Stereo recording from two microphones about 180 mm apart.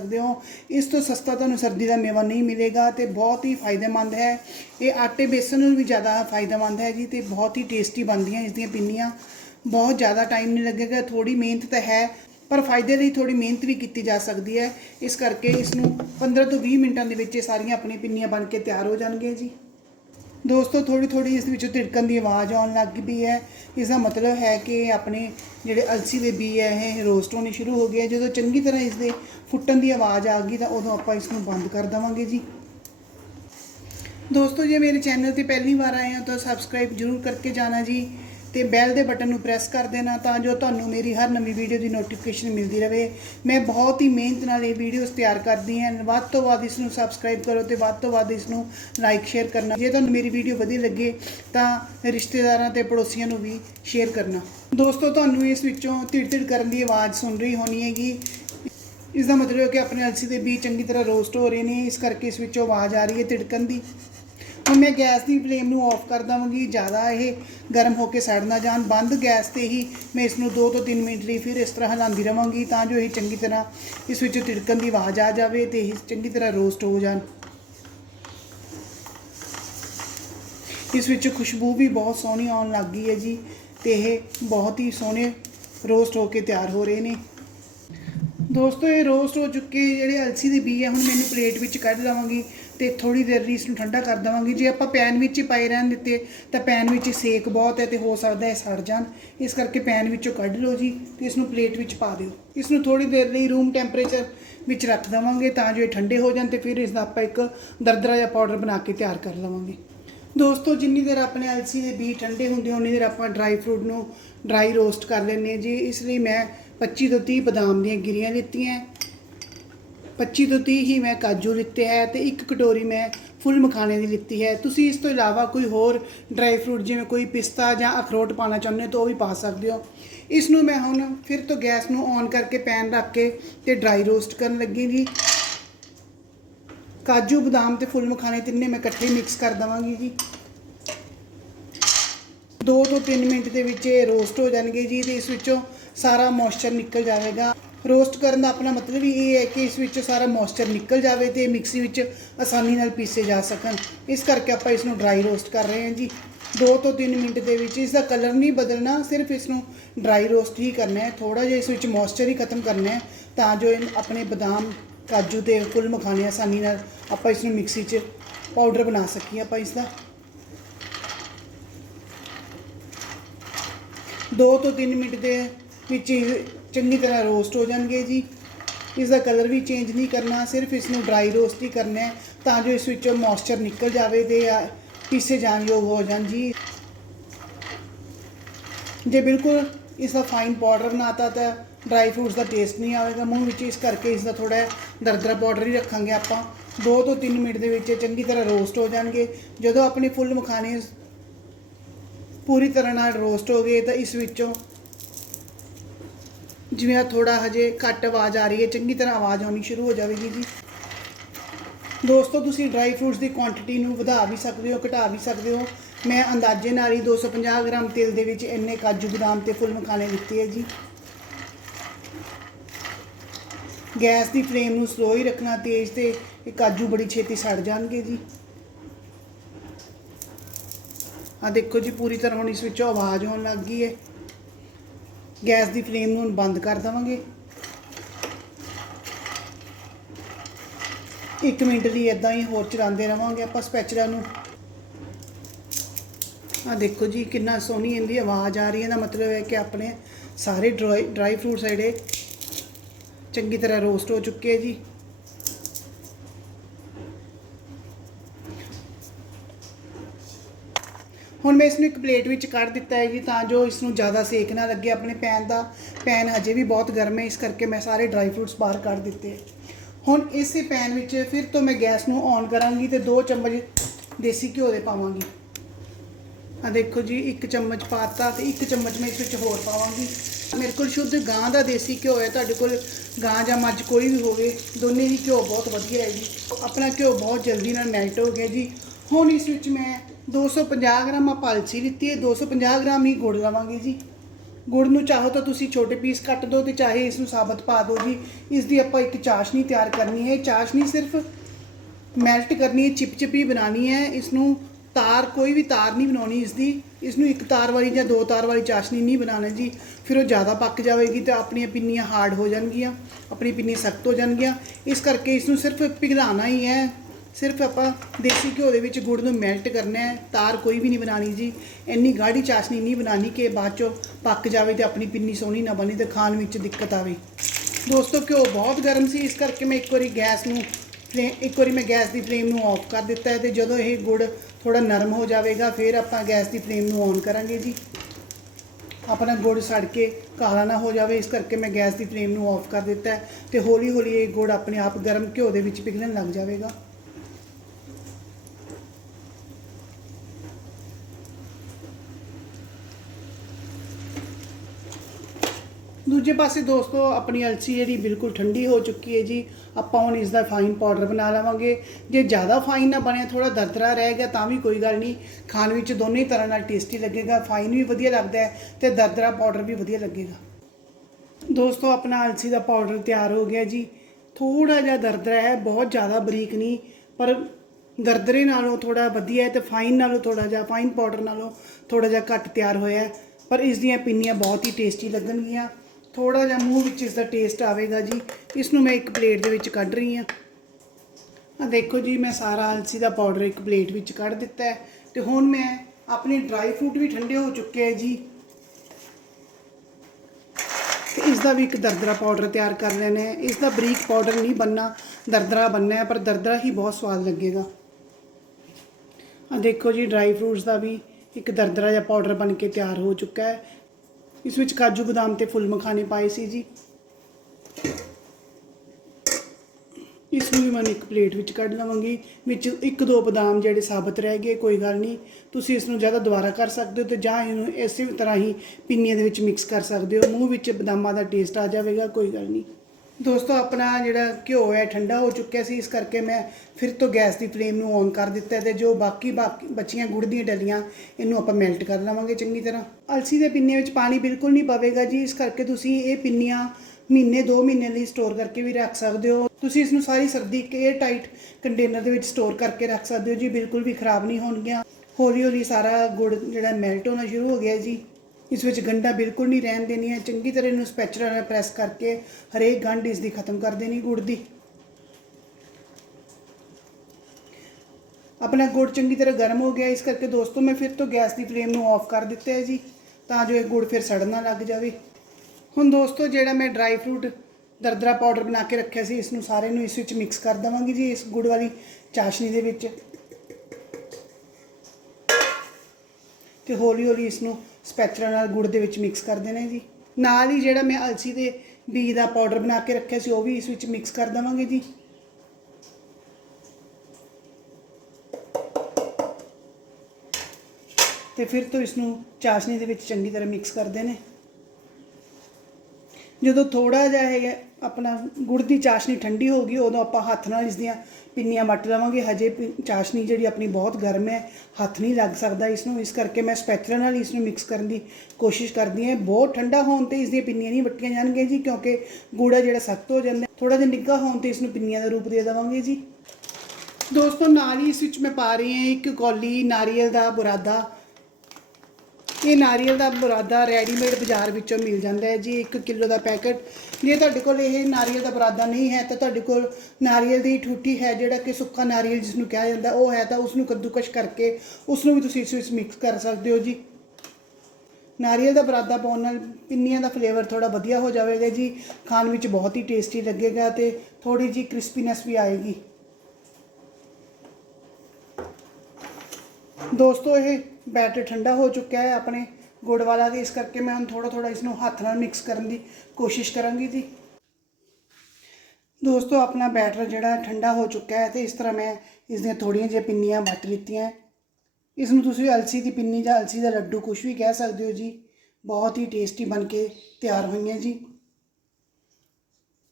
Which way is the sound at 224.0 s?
55° left (ahead or behind).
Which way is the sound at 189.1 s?
50° left (ahead or behind).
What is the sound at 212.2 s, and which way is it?
Speech, 55° left (ahead or behind).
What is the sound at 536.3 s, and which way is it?
Speech, 45° left (ahead or behind).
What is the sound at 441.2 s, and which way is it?
Speech, 80° left.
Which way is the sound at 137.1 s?
65° left (ahead or behind).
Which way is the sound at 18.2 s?
45° left (ahead or behind).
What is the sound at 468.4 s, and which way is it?
Speech, 55° left (ahead or behind).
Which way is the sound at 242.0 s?
55° left (ahead or behind).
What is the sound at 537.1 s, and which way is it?
Speech, 65° left (ahead or behind).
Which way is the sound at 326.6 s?
55° left (ahead or behind).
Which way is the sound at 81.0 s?
60° left (ahead or behind).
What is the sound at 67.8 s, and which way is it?
Speech, 45° left (ahead or behind).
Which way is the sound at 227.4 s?
55° left (ahead or behind).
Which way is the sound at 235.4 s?
60° left (ahead or behind).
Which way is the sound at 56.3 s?
55° left (ahead or behind).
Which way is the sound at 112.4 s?
65° left (ahead or behind).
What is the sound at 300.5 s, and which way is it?
Speech, 60° left (ahead or behind).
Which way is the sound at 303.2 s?
65° left (ahead or behind).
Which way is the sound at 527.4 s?
45° left (ahead or behind).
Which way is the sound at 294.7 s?
60° left (ahead or behind).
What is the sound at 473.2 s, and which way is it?
Speech, 55° left (ahead or behind).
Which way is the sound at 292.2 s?
65° left (ahead or behind).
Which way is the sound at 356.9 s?
45° left (ahead or behind).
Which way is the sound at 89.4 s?
65° left (ahead or behind).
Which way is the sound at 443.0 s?
55° left (ahead or behind).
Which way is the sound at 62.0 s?
55° left (ahead or behind).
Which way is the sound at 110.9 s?
65° left (ahead or behind).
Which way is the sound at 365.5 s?
65° left (ahead or behind).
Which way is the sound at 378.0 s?
60° left (ahead or behind).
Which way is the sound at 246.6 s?
65° left (ahead or behind).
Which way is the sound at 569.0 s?
35° left (ahead or behind).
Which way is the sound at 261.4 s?
55° left (ahead or behind).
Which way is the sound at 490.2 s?
65° left (ahead or behind).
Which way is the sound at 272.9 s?
40° left (ahead or behind).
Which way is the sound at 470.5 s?
50° left (ahead or behind).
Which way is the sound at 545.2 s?
80° left.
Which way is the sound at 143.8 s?
60° left (ahead or behind).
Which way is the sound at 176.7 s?
55° left (ahead or behind).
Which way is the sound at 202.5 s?
55° left (ahead or behind).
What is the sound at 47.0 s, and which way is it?
Speech, 60° left (ahead or behind).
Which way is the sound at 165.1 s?
50° left (ahead or behind).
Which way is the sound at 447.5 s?
55° left (ahead or behind).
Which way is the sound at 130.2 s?
65° left (ahead or behind).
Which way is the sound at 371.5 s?
60° left (ahead or behind).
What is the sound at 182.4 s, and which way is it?
A woman's voice, 55° left (ahead or behind).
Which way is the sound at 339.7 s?
55° left (ahead or behind).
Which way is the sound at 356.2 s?
65° left (ahead or behind).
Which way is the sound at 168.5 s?
55° left (ahead or behind).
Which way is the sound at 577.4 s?
25° left (ahead or behind).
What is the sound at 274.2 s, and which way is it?
Speech, 65° left (ahead or behind).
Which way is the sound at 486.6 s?
45° left (ahead or behind).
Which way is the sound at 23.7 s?
50° left (ahead or behind).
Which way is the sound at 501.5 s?
60° left (ahead or behind).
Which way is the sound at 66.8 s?
60° left (ahead or behind).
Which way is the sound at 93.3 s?
60° left (ahead or behind).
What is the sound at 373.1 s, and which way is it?
Speech, 55° left (ahead or behind).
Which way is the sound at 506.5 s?
50° left (ahead or behind).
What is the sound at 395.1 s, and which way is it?
Speech, 65° left (ahead or behind).